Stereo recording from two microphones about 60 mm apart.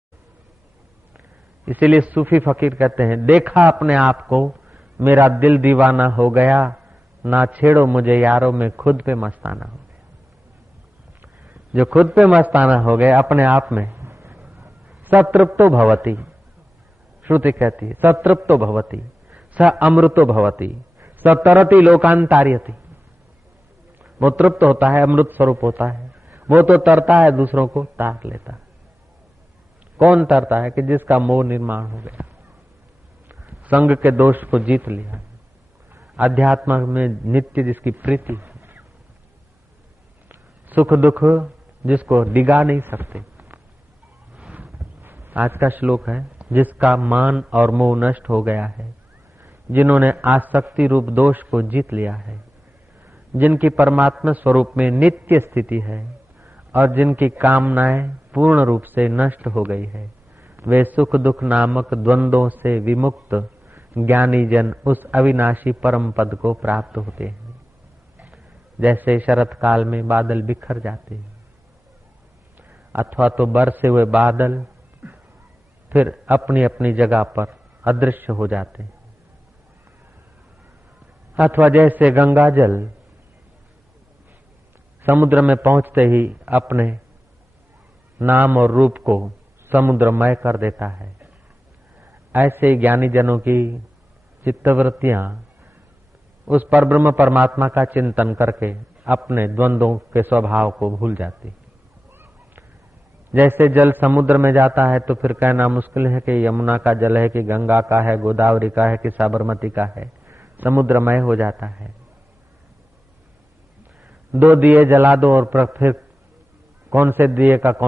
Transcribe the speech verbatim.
इसीलिए सूफी फकीर कहते हैं, देखा अपने आप को मेरा दिल दीवाना हो गया, ना छेड़ो मुझे यारों में खुद पे मस्ताना हो गया। जो खुद पे मस्ताना हो गए अपने आप में, सतृप्तो भवति, श्रुति कहती है सतृप्तो भवति, स अमृतो भवति, स तरति लोकांतार्यति। वो तृप्त होता है, अमृत स्वरूप होता है, वो तो तरता है, दूसरों को तार लेता है। कौन तरता है? कि जिसका मोह निर्माण हो गया, संग के दोष को जीत लिया, अध्यात्म में नित्य जिसकी प्रीति, सुख दुख जिसको डिगा नहीं सकते। आज का श्लोक है, जिसका मान और मोह नष्ट हो गया है, जिन्होंने आसक्ति रूप दोष को जीत लिया है, जिनकी परमात्मा स्वरूप में नित्य स्थिति है और जिनकी कामनाएं पूर्ण रूप से नष्ट हो गई है, वे सुख दुख नामक द्वंद्वों से विमुक्त ज्ञानी जन उस अविनाशी परम पद को प्राप्त होते हैं। जैसे शरत काल में बादल बिखर जाते हैं, अथवा तो बरसे हुए बादल फिर अपनी अपनी जगह पर अदृश्य हो जाते हैं, अथवा जैसे गंगा जल समुद्र में पहुंचते ही अपने नाम और रूप को समुद्रमय कर देता है, ऐसे ज्ञानी जनों की चित्तवृत्तियां उस परब्रह्म परमात्मा का चिंतन करके अपने द्वंद्वों के स्वभाव को भूल जाती। जैसे जल समुद्र में जाता है तो फिर कहना मुश्किल है कि यमुना का जल है कि गंगा का है, गोदावरी का है कि साबरमती का है, समुद्रमय हो जाता है। दो दिए जला दो और फिर कौन से दिए का कौन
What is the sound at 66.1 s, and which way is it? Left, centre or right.
A man's voice, right.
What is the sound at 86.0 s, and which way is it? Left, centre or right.
A man's voice, right.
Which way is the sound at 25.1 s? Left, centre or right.
Right.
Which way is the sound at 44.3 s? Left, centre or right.
Right.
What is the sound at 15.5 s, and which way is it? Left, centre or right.
A man's voice, right.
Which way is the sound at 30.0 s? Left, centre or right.
Centre.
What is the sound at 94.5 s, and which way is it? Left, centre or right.
A man's voice, right.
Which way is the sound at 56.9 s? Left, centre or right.
Right.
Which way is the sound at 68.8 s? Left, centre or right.
Right.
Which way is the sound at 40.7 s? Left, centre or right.
Right.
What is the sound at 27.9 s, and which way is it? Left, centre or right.
A man's voice, right.